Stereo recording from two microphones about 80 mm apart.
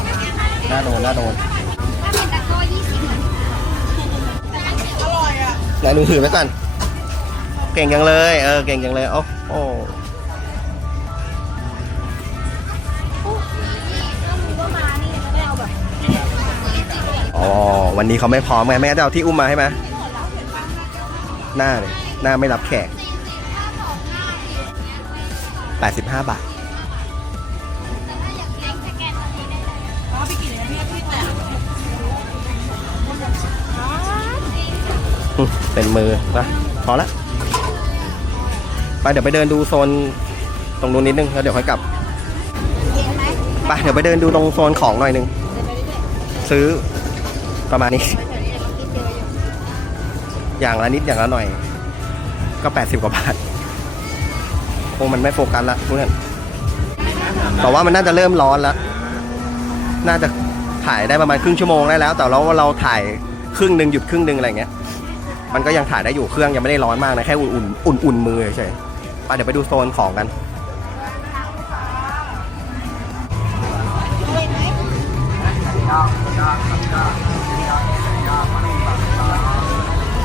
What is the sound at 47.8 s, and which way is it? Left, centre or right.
Speech, left.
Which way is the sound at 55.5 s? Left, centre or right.
Left.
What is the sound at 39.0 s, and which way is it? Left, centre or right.
Speech, centre.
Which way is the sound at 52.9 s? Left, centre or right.
Centre.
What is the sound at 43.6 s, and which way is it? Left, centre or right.
Speech, centre.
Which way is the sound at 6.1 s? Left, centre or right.
Right.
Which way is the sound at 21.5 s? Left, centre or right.
Left.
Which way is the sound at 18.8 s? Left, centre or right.
Centre.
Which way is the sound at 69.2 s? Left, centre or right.
Left.